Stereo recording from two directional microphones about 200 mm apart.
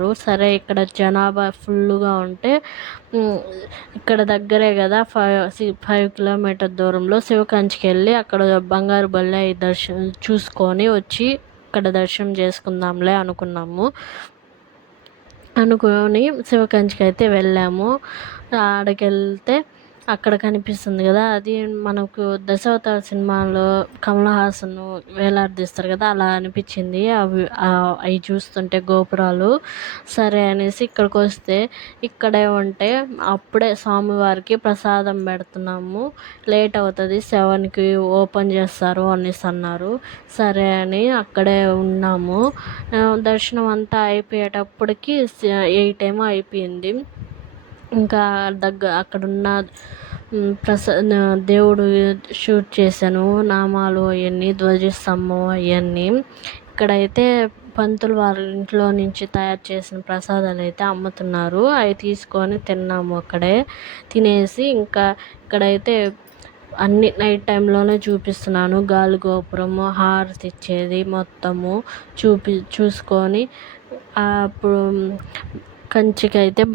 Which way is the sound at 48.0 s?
50° right (ahead or behind).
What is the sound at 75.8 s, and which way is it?
A woman's voice, 50° right (ahead or behind).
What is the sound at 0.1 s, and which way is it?
A woman's voice, 50° right (ahead or behind).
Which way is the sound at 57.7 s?
45° right (ahead or behind).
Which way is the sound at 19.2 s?
50° right (ahead or behind).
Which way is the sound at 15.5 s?
45° right (ahead or behind).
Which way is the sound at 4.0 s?
50° right (ahead or behind).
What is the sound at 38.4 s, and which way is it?
Speech, 50° right (ahead or behind).